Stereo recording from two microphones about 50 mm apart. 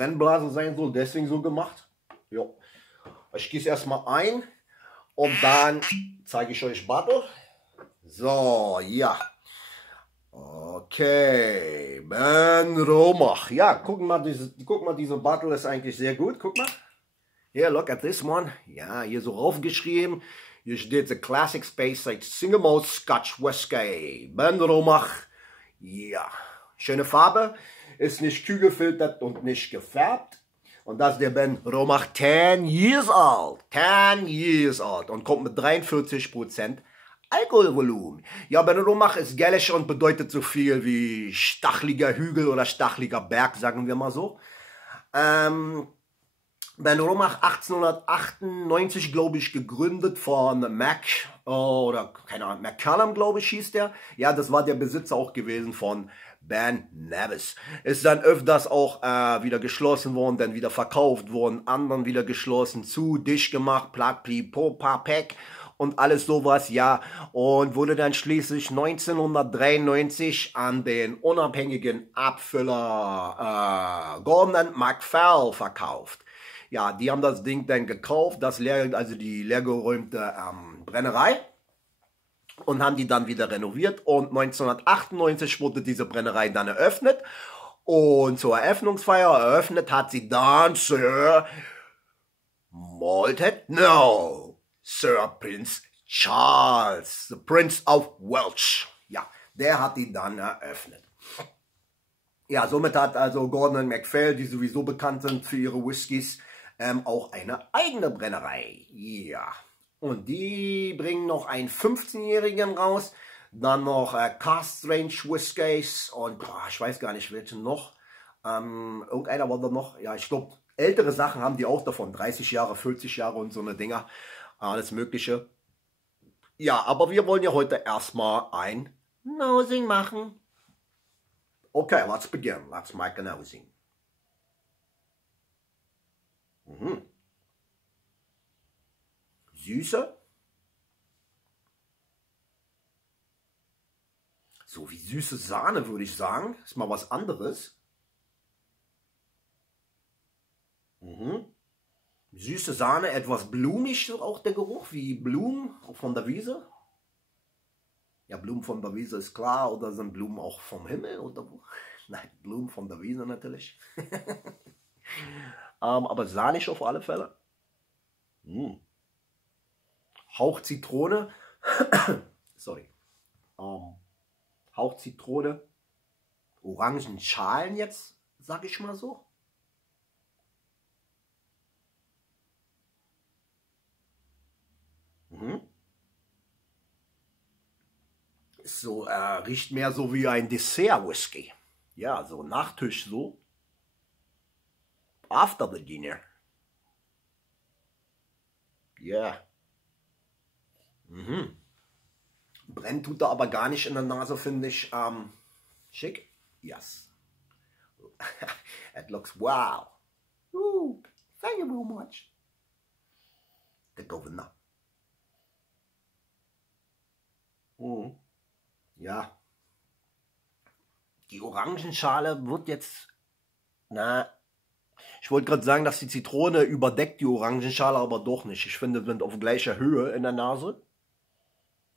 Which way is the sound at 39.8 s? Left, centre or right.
Centre.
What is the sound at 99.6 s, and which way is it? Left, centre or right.
Speech, left.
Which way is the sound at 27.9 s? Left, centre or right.
Left.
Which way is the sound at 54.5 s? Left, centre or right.
Left.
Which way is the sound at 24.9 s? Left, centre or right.
Left.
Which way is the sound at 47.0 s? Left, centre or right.
Left.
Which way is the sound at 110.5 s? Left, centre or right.
Left.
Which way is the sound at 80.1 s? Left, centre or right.
Left.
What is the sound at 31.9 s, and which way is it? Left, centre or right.
Speech, centre.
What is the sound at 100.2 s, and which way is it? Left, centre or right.
Speech, left.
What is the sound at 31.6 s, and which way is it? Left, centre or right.
Speech, centre.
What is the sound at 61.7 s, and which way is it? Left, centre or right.
A man's voice, left.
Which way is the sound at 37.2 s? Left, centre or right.
Left.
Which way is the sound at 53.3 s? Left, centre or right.
Left.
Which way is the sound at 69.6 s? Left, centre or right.
Centre.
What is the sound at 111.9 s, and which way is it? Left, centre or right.
Speech, left.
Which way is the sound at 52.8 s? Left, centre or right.
Left.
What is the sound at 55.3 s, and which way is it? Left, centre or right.
Speech, centre.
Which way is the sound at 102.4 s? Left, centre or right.
Left.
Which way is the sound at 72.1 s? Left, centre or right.
Centre.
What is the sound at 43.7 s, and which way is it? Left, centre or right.
Speech, left.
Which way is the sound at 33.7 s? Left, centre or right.
Centre.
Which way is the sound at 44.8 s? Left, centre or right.
Left.